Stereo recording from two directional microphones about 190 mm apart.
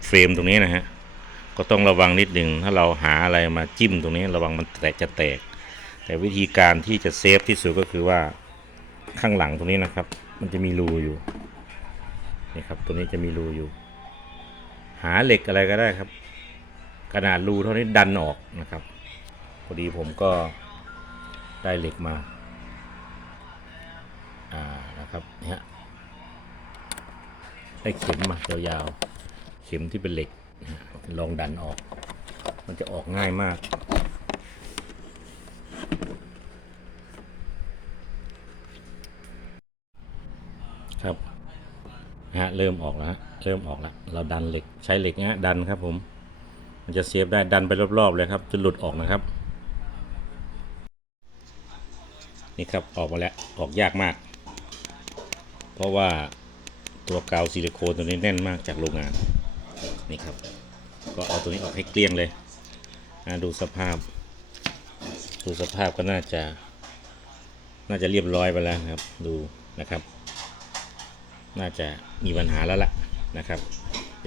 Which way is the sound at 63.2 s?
Centre (ahead or behind).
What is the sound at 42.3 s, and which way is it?
A man's voice, 35° right (ahead or behind).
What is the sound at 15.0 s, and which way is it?
A man's voice, 10° right (ahead or behind).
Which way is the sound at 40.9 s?
35° right (ahead or behind).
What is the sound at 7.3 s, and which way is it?
A man's voice, 15° right (ahead or behind).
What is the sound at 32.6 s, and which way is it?
Speech, 20° right (ahead or behind).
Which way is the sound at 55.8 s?
Centre (ahead or behind).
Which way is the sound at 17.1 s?
10° right (ahead or behind).